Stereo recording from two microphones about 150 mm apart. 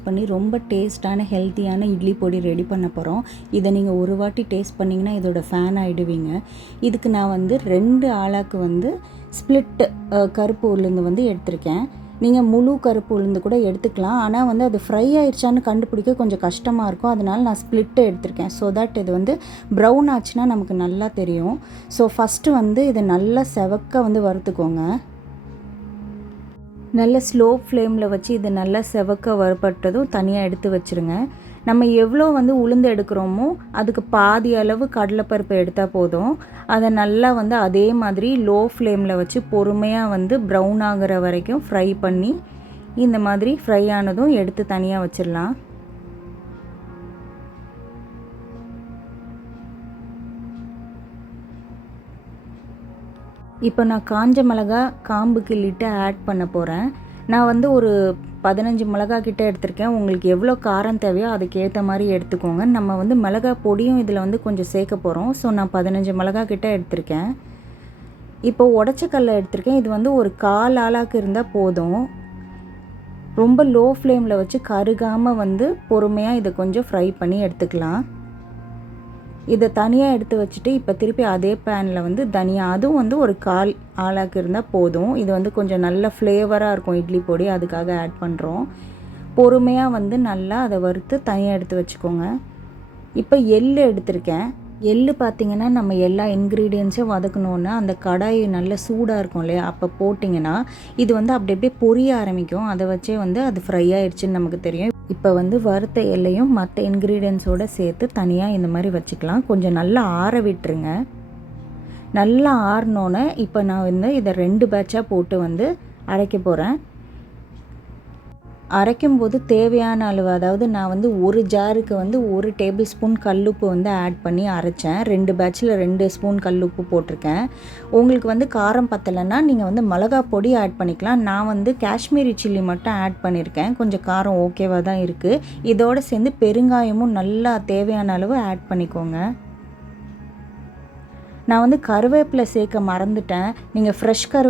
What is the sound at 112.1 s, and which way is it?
A woman's voice, 10° right (ahead or behind).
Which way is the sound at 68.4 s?
15° right (ahead or behind).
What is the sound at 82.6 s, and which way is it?
A woman's voice, 10° right (ahead or behind).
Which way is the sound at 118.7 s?
5° right (ahead or behind).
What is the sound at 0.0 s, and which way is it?
A woman's voice, 50° right (ahead or behind).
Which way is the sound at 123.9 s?
5° right (ahead or behind).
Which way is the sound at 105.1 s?
20° right (ahead or behind).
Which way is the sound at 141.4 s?
10° right (ahead or behind).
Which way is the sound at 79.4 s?
15° right (ahead or behind).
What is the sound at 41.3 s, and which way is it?
A woman's voice, 10° right (ahead or behind).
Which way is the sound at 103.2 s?
5° right (ahead or behind).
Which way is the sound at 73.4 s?
10° right (ahead or behind).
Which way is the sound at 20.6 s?
30° right (ahead or behind).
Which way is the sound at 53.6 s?
15° right (ahead or behind).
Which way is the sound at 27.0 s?
20° right (ahead or behind).